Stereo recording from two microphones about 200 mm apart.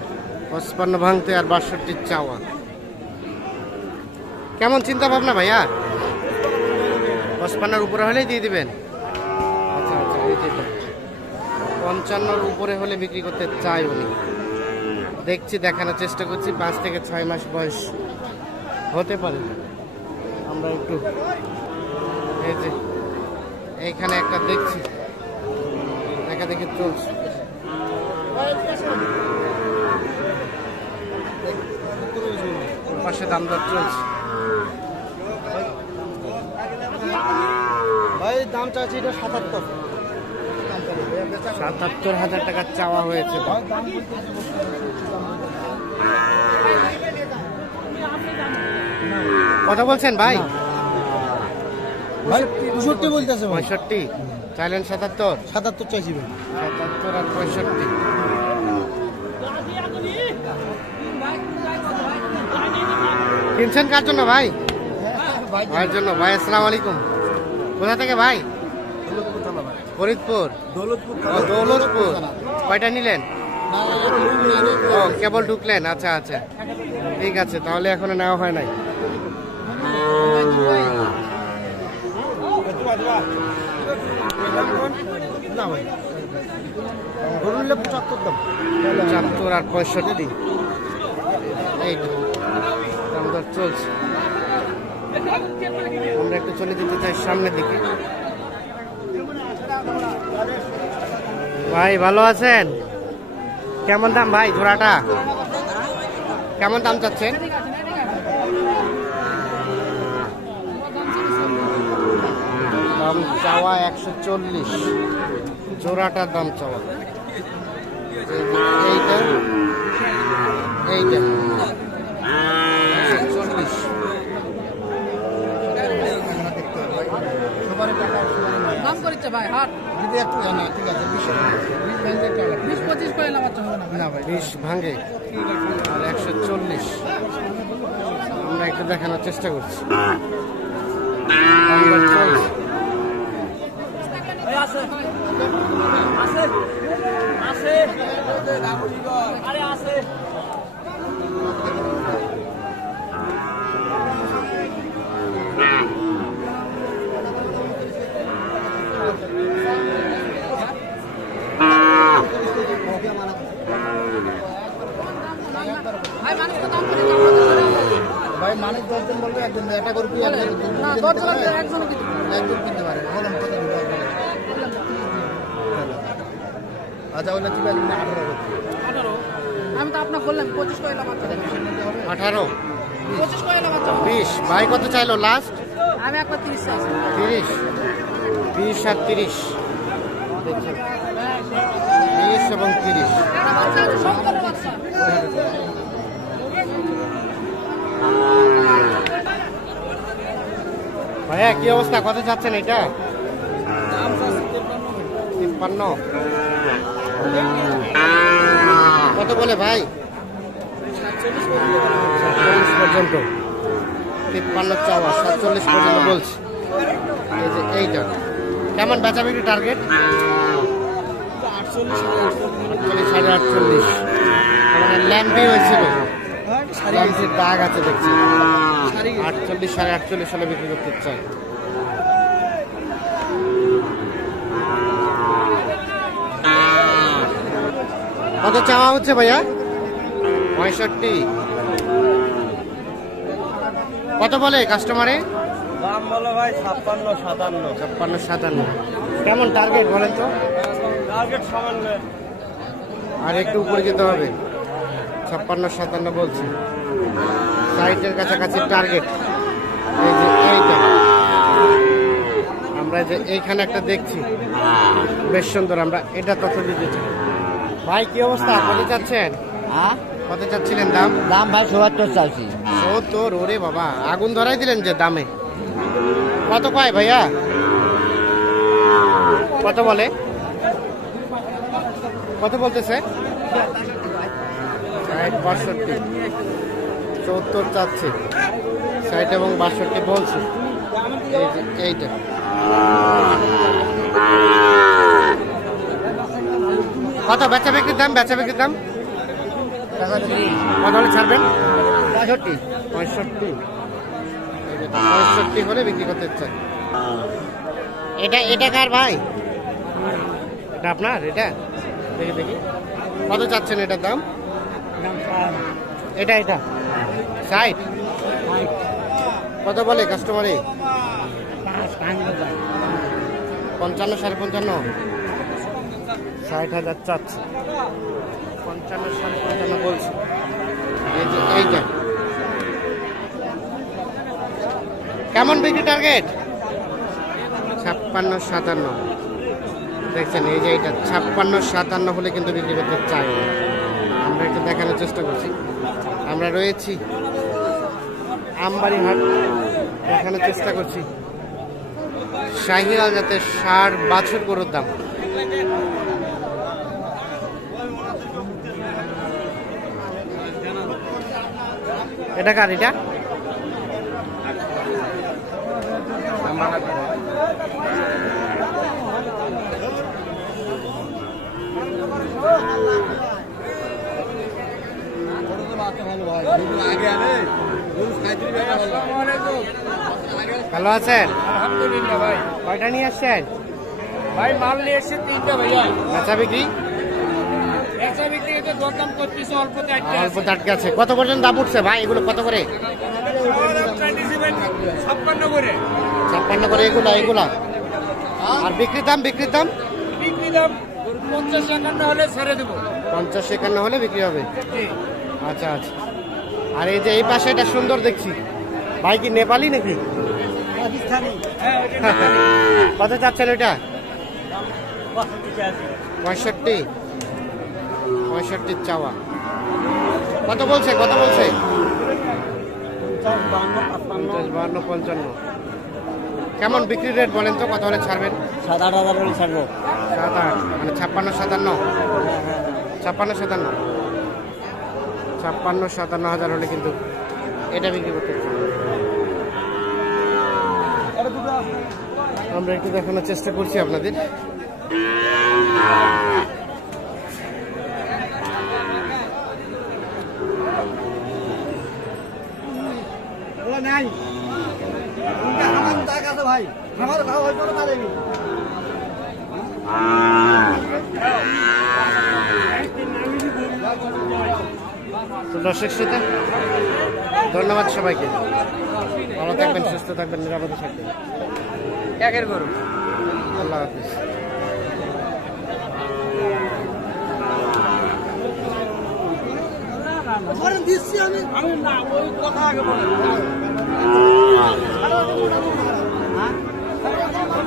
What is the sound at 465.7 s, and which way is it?
Speech, centre (ahead or behind).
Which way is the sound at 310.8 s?
5° right (ahead or behind).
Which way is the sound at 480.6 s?
40° left (ahead or behind).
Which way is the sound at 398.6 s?
Centre (ahead or behind).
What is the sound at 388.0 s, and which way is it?
Speech, 30° right (ahead or behind).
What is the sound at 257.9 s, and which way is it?
Speech, 10° left (ahead or behind).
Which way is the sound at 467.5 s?
Centre (ahead or behind).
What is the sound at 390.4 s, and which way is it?
Speech, centre (ahead or behind).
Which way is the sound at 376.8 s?
55° left (ahead or behind).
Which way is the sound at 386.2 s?
5° right (ahead or behind).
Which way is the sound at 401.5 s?
25° right (ahead or behind).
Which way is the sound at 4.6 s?
Centre (ahead or behind).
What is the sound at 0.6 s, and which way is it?
Speech, centre (ahead or behind).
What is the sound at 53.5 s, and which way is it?
A man's voice, 5° left (ahead or behind).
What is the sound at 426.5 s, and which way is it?
Speech, centre (ahead or behind).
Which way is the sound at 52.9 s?
25° left (ahead or behind).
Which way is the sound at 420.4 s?
5° left (ahead or behind).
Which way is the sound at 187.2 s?
Centre (ahead or behind).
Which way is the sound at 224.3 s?
45° right (ahead or behind).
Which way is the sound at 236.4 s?
30° right (ahead or behind).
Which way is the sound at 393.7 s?
45° right (ahead or behind).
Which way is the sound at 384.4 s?
10° right (ahead or behind).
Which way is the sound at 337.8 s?
5° left (ahead or behind).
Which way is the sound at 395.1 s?
55° right (ahead or behind).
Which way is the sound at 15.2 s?
Centre (ahead or behind).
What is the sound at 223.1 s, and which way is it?
Speech, 10° right (ahead or behind).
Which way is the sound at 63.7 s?
5° left (ahead or behind).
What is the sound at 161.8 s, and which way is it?
Moo, 10° right (ahead or behind).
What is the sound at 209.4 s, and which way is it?
Speech, 5° left (ahead or behind).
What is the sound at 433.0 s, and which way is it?
Speech, 5° left (ahead or behind).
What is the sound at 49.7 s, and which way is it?
Speech, 5° left (ahead or behind).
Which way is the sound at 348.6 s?
10° right (ahead or behind).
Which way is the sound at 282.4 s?
10° left (ahead or behind).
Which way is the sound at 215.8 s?
20° left (ahead or behind).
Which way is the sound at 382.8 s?
10° right (ahead or behind).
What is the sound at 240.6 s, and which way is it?
Speech, 5° left (ahead or behind).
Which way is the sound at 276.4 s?
5° right (ahead or behind).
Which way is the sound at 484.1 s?
35° right (ahead or behind).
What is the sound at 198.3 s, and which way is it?
Cattle, 45° right (ahead or behind).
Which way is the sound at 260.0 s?
10° left (ahead or behind).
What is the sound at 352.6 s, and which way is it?
A man's voice, centre (ahead or behind).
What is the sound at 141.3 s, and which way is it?
Moo, 45° left (ahead or behind).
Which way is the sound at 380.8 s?
Centre (ahead or behind).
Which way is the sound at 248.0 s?
15° right (ahead or behind).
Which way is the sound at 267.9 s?
10° right (ahead or behind).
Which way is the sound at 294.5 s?
Centre (ahead or behind).